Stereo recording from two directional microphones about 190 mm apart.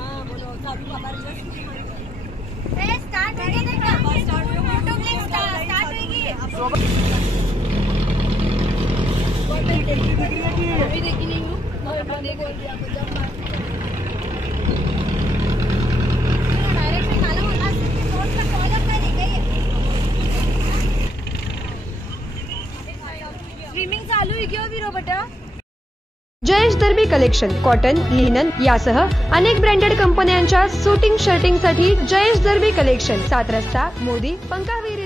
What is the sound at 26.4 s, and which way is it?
Speech, centre (ahead or behind).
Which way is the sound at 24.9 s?
15° left (ahead or behind).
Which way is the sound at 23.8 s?
35° left (ahead or behind).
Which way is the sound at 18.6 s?
30° right (ahead or behind).